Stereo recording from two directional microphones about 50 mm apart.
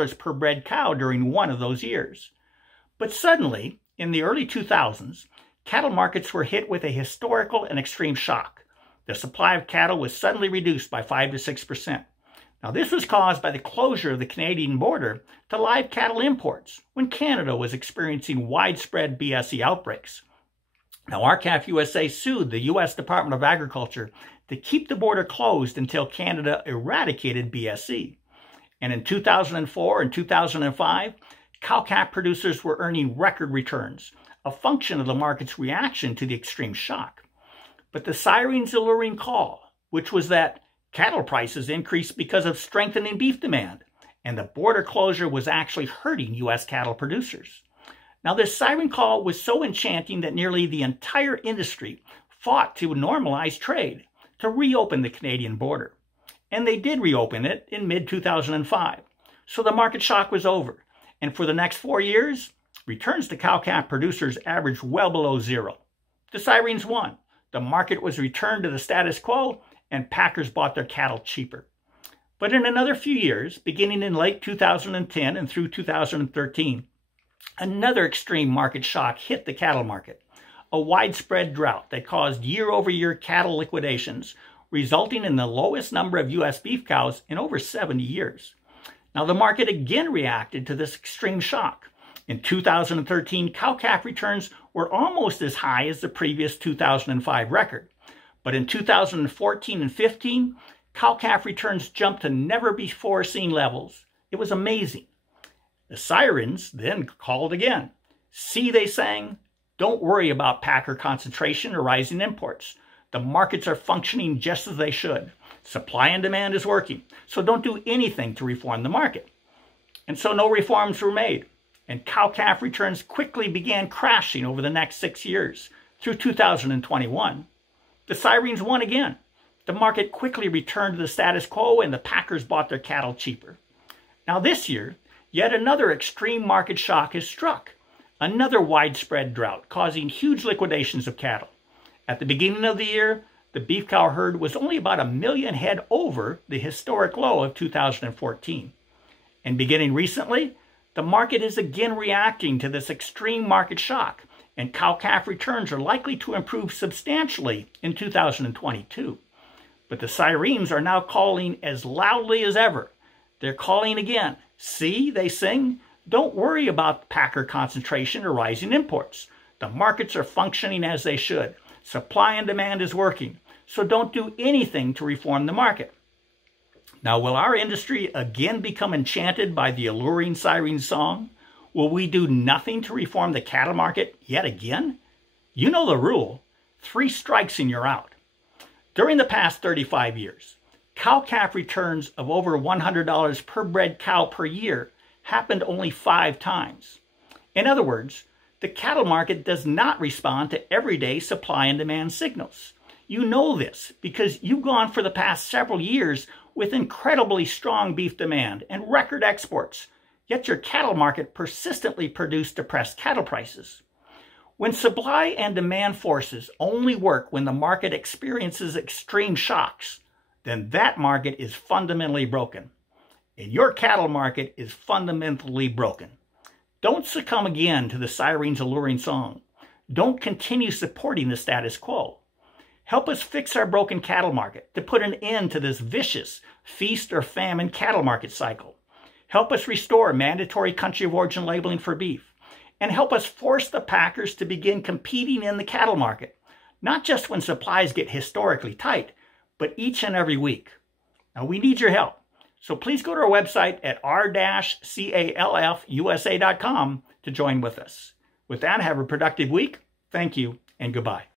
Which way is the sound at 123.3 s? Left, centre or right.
Left.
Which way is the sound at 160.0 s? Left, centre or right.
Left.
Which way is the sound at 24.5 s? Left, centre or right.
Left.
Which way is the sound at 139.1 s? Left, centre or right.
Centre.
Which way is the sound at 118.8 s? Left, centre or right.
Left.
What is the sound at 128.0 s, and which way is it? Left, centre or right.
Speech, left.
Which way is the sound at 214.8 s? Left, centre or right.
Left.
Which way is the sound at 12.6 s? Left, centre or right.
Left.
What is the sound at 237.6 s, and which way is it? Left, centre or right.
Speech, left.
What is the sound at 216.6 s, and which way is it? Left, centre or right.
Speech, centre.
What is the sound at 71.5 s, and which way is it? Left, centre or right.
Speech, centre.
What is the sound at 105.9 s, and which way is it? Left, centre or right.
Speech, centre.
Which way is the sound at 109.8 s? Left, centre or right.
Left.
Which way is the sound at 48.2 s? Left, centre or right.
Centre.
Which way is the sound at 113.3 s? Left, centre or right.
Left.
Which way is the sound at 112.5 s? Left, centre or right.
Left.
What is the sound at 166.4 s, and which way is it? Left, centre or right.
Speech, left.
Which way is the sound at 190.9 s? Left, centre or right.
Left.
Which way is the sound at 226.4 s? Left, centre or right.
Left.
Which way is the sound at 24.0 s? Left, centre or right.
Centre.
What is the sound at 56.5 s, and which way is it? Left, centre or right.
Speech, left.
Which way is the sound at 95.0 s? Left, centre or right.
Left.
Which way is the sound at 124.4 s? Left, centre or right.
Left.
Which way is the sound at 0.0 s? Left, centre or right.
Left.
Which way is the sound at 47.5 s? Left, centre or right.
Left.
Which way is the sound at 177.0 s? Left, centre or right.
Left.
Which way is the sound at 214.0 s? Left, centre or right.
Left.